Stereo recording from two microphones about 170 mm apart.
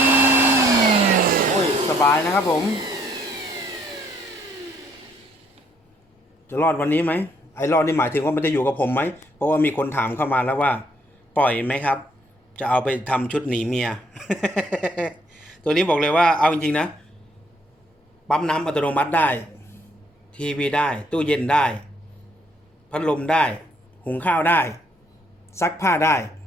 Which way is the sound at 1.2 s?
55° right (ahead or behind).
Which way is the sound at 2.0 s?
15° left (ahead or behind).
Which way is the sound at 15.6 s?
Centre (ahead or behind).